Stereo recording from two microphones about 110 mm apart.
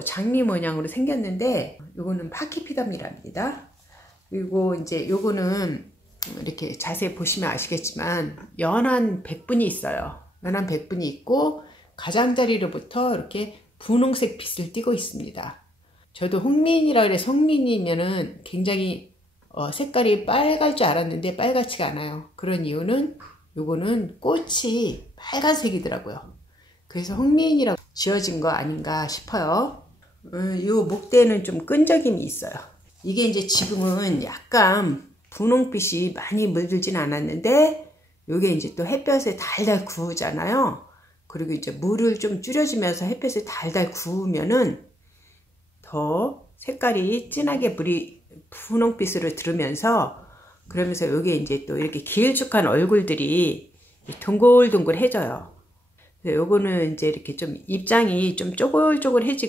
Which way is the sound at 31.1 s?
25° left (ahead or behind).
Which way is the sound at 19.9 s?
55° left (ahead or behind).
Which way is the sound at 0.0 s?
20° left (ahead or behind).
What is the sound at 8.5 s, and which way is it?
Speech, 10° left (ahead or behind).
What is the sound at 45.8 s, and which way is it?
Speech, 20° left (ahead or behind).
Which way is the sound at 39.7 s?
25° left (ahead or behind).